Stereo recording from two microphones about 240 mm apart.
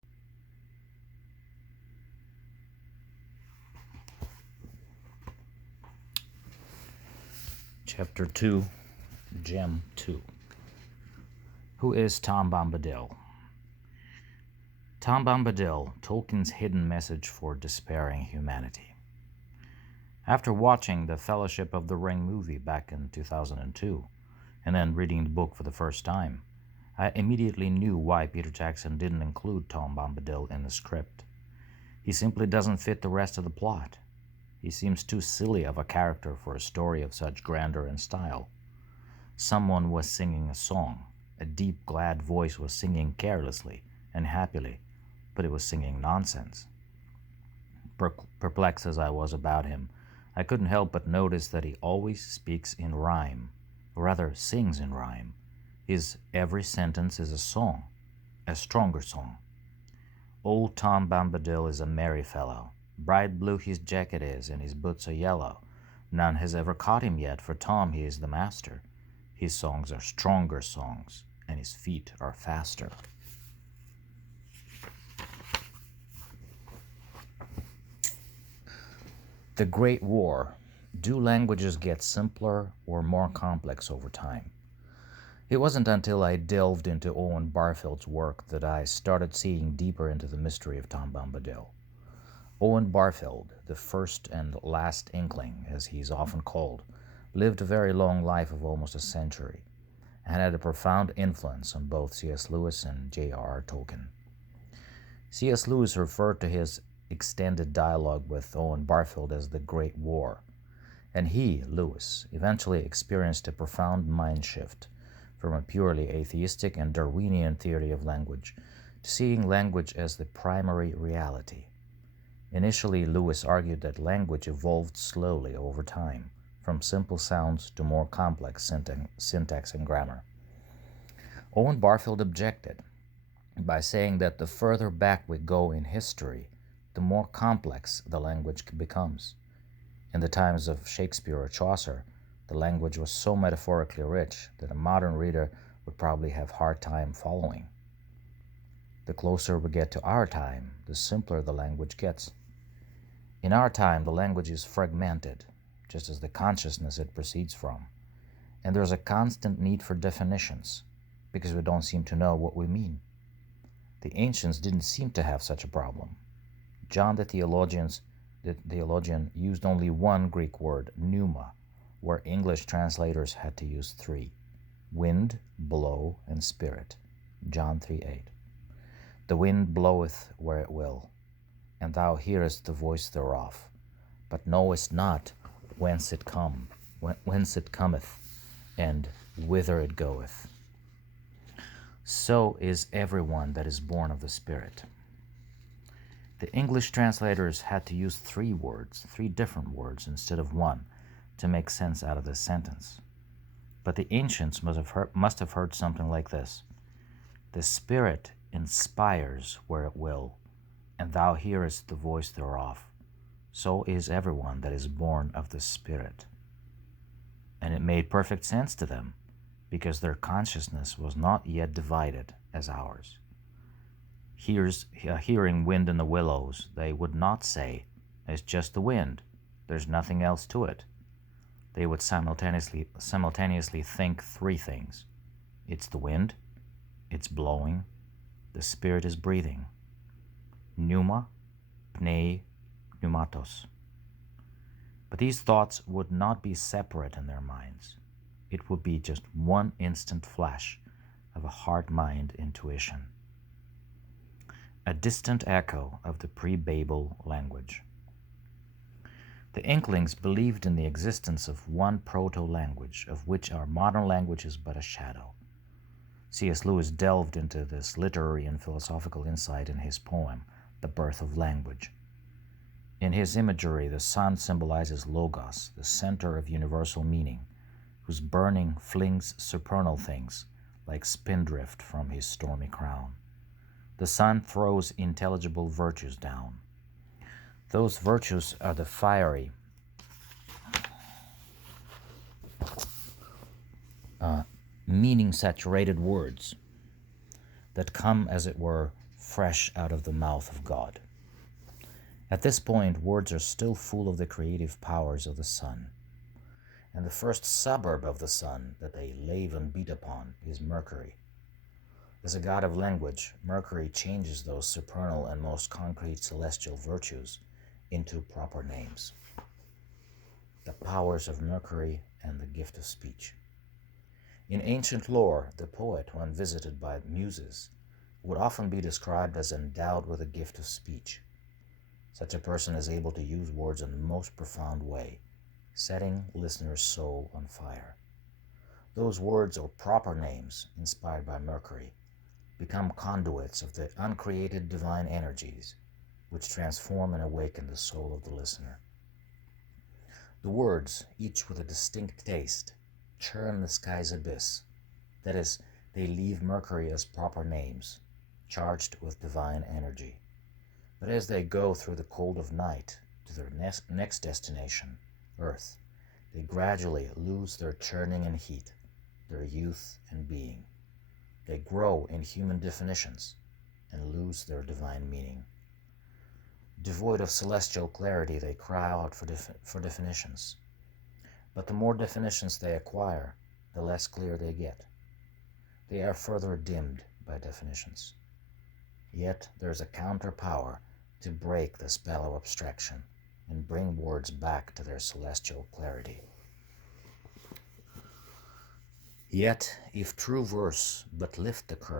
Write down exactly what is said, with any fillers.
Chapter two, Gem two. Who is Tom Bombadil? Tom Bombadil, Tolkien's hidden message for despairing humanity. After watching the Fellowship of the Ring movie back in two thousand two, and then reading the book for the first time, I immediately knew why Peter Jackson didn't include Tom Bombadil in the script. He simply doesn't fit the rest of the plot. He seems too silly of a character for a story of such grandeur and style. Someone was singing a song. A deep, glad voice was singing carelessly and happily, but it was singing nonsense. Perplexed as I was about him, I couldn't help but notice that he always speaks in rhyme, or rather sings in rhyme. His every sentence is a song, a stronger song. Old Tom Bombadil is a merry fellow. Bright blue his jacket is, and his boots are yellow. None has ever caught him yet, for Tom he is the master. His songs are stronger songs, and his feet are faster. The Great War. Do languages get simpler or more complex over time? It wasn't until I delved into Owen Barfield's work that I started seeing deeper into the mystery of Tom Bombadil. Owen Barfield, the first and last Inkling, as he is often called, lived a very long life of almost a century, and had a profound influence on both C S Lewis and J R R Tolkien. C S Lewis referred to his extended dialogue with Owen Barfield as the Great War, and he, Lewis, eventually experienced a profound mind shift from a purely atheistic and Darwinian theory of language to seeing language as the primary reality. Initially, Lewis argued that language evolved slowly over time, from simple sounds to more complex syntax and grammar. Owen Barfield objected by saying that the further back we go in history, the more complex the language becomes. In the times of Shakespeare or Chaucer, the language was so metaphorically rich that a modern reader would probably have a hard time following. The closer we get to our time, the simpler the language gets. In our time, the language is fragmented, just as the consciousness it proceeds from, and there's a constant need for definitions, because we don't seem to know what we mean. The ancients didn't seem to have such a problem. John the theologians, the theologian used only one Greek word, pneuma, where English translators had to use three: wind, blow, and spirit. John three eight. The wind bloweth where it will, and thou hearest the voice thereof, but knowest not whence it come, whence it cometh, and whither it goeth. So is everyone that is born of the Spirit. The English translators had to use three words, three different words instead of one, to make sense out of this sentence. But the ancients must have heard, must have heard something like this: the Spirit inspires where it will, and thou hearest the voice thereof, so is everyone that is born of the Spirit. And it made perfect sense to them, because their consciousness was not yet divided as ours. Hears, uh, hearing wind in the willows, they would not say, "It's just the wind, there's nothing else to it." They would simultaneously, simultaneously think three things. It's the wind, it's blowing, the Spirit is breathing. Pneuma, pnei, pneumatos. But these thoughts would not be separate in their minds. It would be just one instant flash of a heart-mind intuition. A distant echo of the pre-Babel language. The Inklings believed in the existence of one proto-language, of which our modern language is but a shadow. C S Lewis delved into this literary and philosophical insight in his poem, The Birth of Language. In his imagery, the sun symbolizes Logos, the center of universal meaning, whose burning flings supernal things like spindrift from his stormy crown. The sun throws intelligible virtues down. Those virtues are the fiery, uh, meaning-saturated words that come, as it were, fresh out of the mouth of God. At this point, words are still full of the creative powers of the sun. And the first suburb of the sun that they lave and beat upon is Mercury. As a god of language, Mercury changes those supernal and most concrete celestial virtues into proper names. The powers of Mercury and the gift of speech. In ancient lore, the poet, when visited by muses, would often be described as endowed with a gift of speech. Such a person is able to use words in the most profound way, setting listeners' soul on fire. Those words, or proper names, inspired by Mercury, become conduits of the uncreated divine energies, which transform and awaken the soul of the listener. The words, each with a distinct taste, churn the sky's abyss. That is, they leave Mercury as proper names, charged with divine energy. But as they go through the cold of night to their next, next destination, Earth, they gradually lose their churning and heat, their youth and being. They grow in human definitions and lose their divine meaning. Devoid of celestial clarity, they cry out for, def- for definitions. But the more definitions they acquire, the less clear they get. They are further dimmed by definitions. Yet there is a counter-power to break the spell of abstraction and bring words back to their celestial clarity. Yet, if true verse but lift the curtain,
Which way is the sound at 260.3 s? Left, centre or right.
Centre.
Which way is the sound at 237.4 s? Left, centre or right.
Right.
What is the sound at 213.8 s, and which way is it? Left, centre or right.
Speech, centre.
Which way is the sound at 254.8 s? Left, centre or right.
Centre.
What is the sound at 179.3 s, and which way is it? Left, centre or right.
Speech, centre.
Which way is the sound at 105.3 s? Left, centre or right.
Centre.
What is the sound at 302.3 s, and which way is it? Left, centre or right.
Speech, centre.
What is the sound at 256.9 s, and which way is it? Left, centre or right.
Speech, right.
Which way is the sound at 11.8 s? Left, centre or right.
Centre.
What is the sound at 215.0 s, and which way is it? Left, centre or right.
Speech, right.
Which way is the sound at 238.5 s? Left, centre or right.
Centre.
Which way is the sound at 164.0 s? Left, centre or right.
Centre.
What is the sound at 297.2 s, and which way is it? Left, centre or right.
Speech, centre.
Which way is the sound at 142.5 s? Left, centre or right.
Centre.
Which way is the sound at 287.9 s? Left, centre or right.
Centre.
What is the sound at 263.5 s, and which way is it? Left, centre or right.
Speech, right.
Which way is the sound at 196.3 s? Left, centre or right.
Centre.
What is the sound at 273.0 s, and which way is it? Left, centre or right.
Speech, centre.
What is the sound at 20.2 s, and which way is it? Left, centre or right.
Speech, centre.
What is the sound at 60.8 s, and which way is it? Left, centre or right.
Speech, centre.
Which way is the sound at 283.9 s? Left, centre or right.
Centre.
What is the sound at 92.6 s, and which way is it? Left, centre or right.
Speech, centre.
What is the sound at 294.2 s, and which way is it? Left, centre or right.
Speech, centre.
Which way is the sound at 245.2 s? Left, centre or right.
Centre.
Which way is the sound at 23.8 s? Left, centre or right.
Centre.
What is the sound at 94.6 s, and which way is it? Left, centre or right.
Speech, centre.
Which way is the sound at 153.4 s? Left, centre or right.
Centre.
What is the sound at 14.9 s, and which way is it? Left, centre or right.
Speech, centre.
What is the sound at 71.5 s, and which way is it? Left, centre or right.
Speech, centre.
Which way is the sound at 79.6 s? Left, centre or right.
Centre.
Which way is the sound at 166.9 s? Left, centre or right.
Centre.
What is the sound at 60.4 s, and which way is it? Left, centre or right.
Speech, right.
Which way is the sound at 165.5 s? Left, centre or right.
Centre.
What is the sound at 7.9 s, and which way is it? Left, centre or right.
Speech, centre.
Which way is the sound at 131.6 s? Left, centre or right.
Centre.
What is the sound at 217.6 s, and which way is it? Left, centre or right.
Speech, centre.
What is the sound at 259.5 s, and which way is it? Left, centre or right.
Speech, centre.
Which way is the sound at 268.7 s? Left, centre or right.
Right.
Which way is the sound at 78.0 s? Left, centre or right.
Centre.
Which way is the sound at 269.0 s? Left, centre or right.
Centre.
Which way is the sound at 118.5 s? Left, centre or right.
Centre.